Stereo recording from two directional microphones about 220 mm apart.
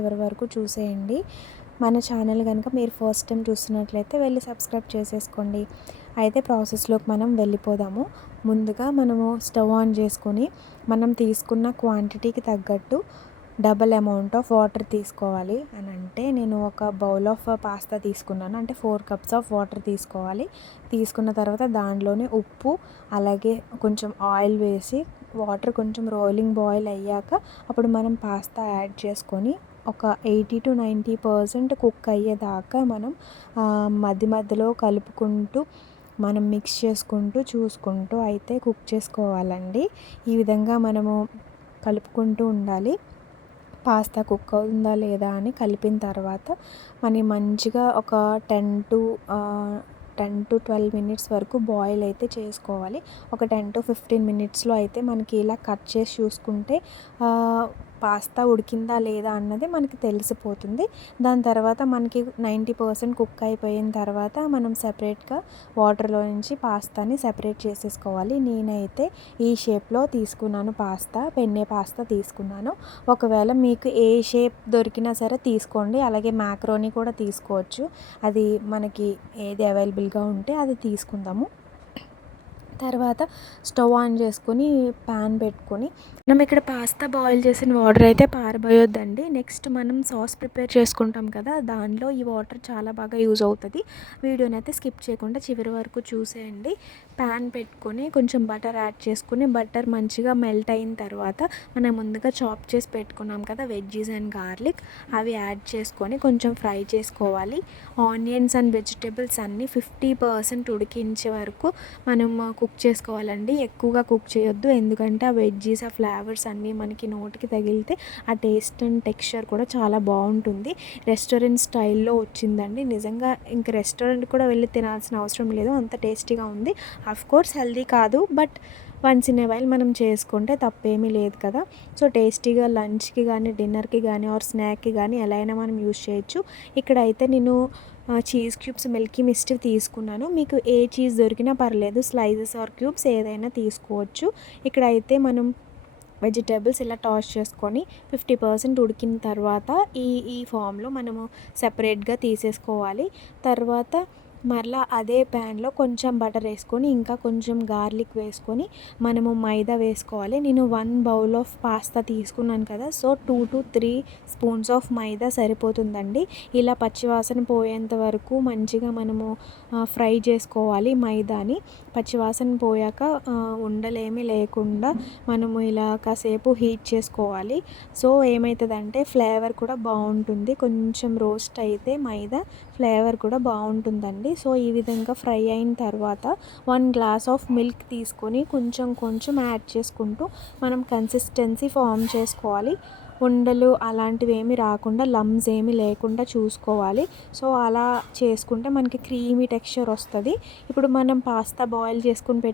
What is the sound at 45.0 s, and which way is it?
A woman's voice, 30° left (ahead or behind).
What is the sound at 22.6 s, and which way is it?
Speech, 25° left (ahead or behind).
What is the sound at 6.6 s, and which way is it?
Speech, 10° left (ahead or behind).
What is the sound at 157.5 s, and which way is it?
Speech, 30° left (ahead or behind).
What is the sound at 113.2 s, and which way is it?
A woman's voice, 40° left (ahead or behind).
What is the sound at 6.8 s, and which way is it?
A woman's voice, 25° left (ahead or behind).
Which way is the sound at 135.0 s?
35° left (ahead or behind).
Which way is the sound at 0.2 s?
25° left (ahead or behind).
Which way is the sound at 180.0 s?
25° left (ahead or behind).